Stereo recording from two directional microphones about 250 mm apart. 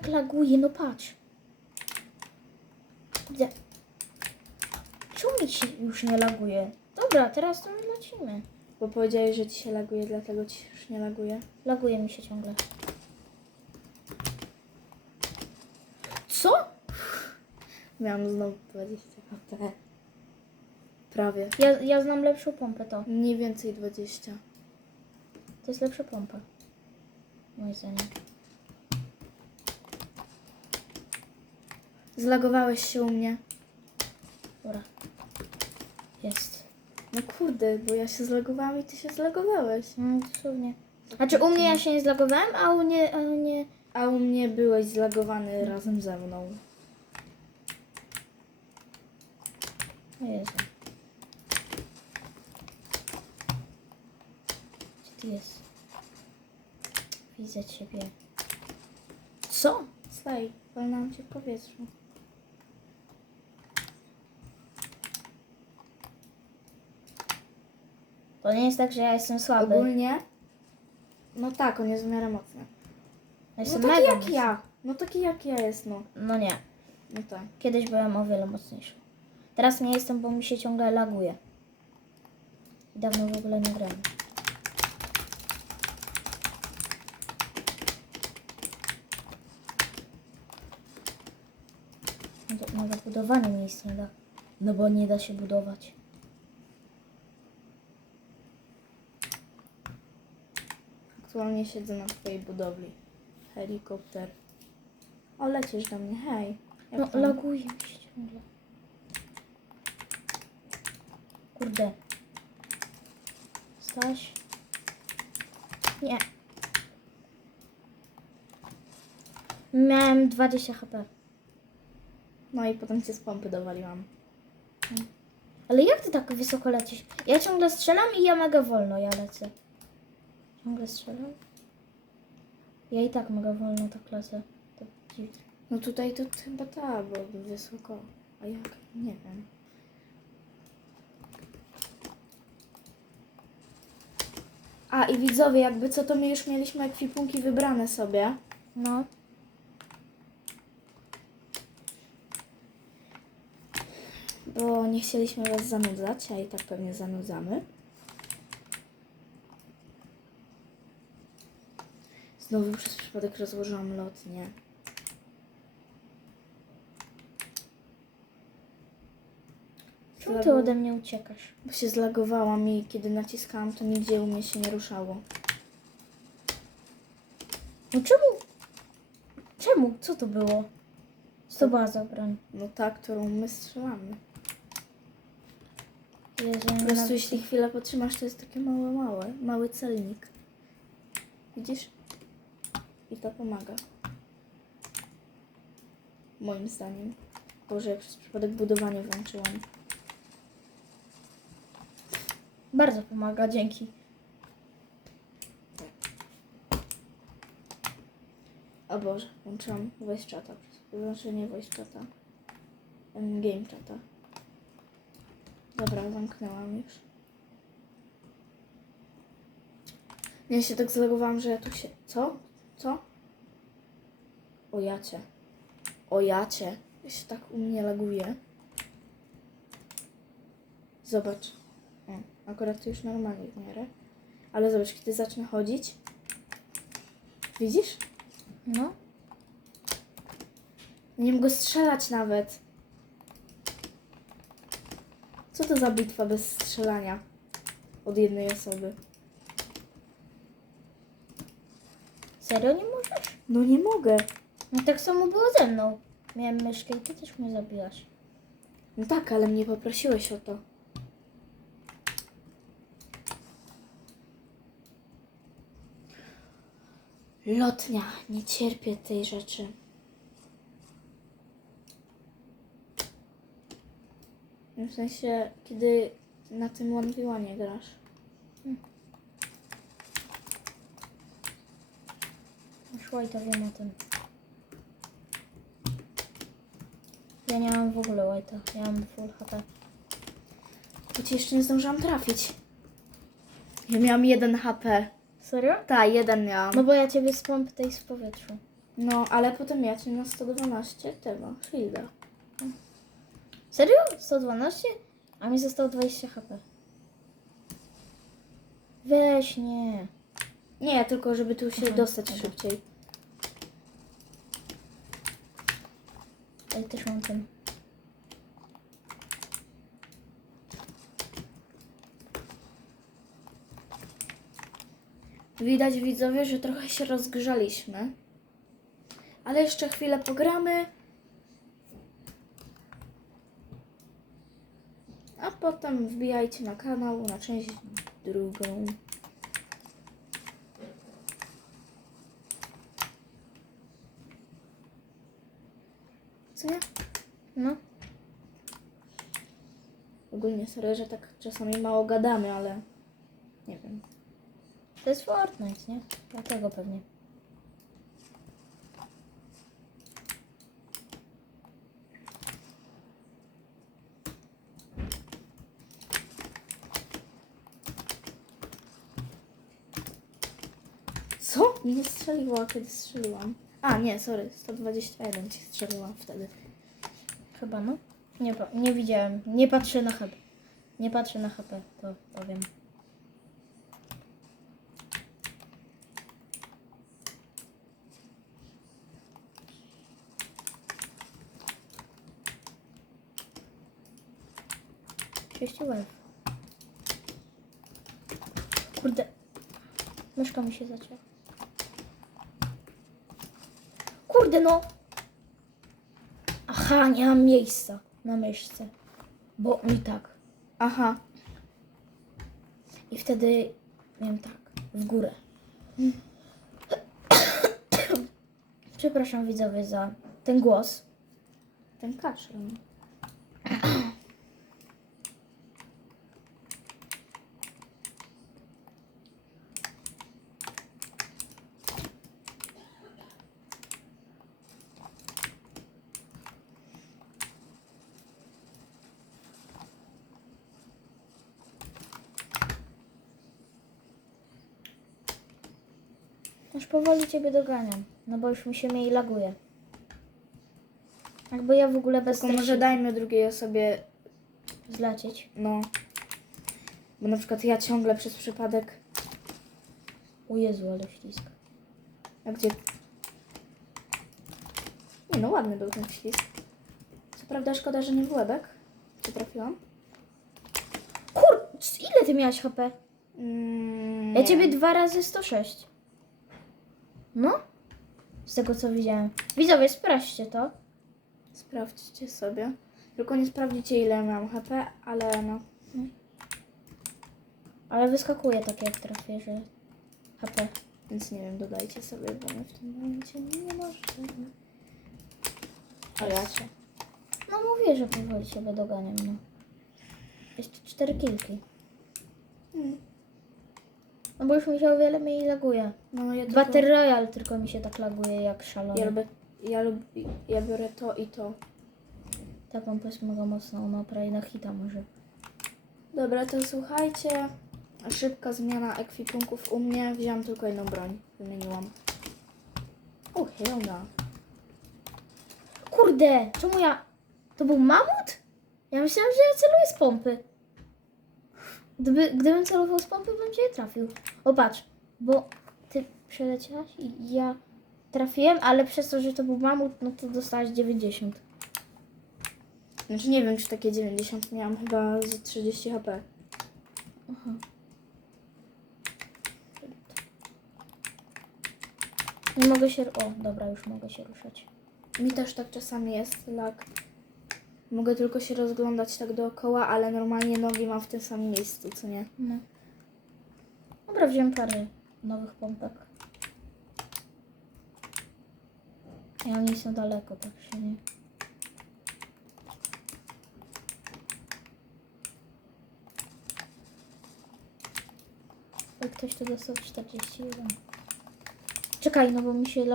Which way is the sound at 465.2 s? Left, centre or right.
Centre.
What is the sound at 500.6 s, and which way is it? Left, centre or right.
Speech, right.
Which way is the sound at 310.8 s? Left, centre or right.
Centre.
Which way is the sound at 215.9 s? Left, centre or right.
Centre.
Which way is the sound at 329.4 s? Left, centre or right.
Centre.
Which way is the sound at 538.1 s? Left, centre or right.
Right.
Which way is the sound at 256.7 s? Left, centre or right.
Right.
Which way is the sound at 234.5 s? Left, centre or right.
Centre.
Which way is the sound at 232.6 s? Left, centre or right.
Centre.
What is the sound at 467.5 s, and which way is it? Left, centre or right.
Speech, centre.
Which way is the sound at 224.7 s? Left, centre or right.
Centre.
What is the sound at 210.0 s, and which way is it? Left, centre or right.
A woman's voice, centre.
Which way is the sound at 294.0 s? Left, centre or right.
Centre.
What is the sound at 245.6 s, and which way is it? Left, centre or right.
Speech, centre.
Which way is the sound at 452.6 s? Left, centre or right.
Centre.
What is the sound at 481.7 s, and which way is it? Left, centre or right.
Speech, centre.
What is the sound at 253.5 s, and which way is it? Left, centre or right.
Speech, centre.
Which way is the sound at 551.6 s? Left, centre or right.
Centre.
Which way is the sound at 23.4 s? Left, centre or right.
Centre.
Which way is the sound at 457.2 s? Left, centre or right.
Centre.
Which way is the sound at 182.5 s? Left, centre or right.
Centre.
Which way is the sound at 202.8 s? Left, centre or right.
Right.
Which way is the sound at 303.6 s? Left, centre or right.
Right.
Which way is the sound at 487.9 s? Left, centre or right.
Right.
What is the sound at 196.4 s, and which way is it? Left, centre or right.
A woman's voice, centre.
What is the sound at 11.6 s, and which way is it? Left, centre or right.
A woman's voice, right.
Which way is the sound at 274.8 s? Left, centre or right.
Centre.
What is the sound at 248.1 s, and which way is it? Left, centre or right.
Speech, centre.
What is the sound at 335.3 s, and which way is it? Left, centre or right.
A woman's voice, centre.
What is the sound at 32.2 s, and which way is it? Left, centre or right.
Speech, centre.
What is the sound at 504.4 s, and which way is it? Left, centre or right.
A woman's voice, right.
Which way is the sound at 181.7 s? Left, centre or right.
Right.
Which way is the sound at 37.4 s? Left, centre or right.
Centre.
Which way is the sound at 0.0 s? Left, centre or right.
Right.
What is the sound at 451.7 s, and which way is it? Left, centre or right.
Speech, right.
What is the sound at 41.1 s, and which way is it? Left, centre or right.
A child's voice, right.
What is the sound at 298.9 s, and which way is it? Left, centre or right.
Speech, centre.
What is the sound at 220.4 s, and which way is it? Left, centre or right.
A woman's voice, centre.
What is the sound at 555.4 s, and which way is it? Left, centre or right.
Speech, centre.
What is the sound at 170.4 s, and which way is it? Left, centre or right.
A woman's voice, right.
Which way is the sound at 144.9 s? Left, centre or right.
Centre.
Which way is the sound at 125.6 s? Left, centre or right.
Right.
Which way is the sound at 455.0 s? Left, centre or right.
Right.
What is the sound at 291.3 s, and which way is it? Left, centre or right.
Speech, centre.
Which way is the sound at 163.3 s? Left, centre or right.
Centre.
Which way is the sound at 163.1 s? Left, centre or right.
Left.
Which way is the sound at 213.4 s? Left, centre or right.
Centre.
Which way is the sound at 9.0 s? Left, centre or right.
Centre.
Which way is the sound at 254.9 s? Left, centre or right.
Right.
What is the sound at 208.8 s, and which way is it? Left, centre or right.
Speech, centre.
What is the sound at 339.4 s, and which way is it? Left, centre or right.
Typing, centre.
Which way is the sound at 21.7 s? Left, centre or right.
Right.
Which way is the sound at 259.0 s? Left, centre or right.
Centre.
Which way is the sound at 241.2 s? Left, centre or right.
Centre.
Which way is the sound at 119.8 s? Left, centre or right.
Right.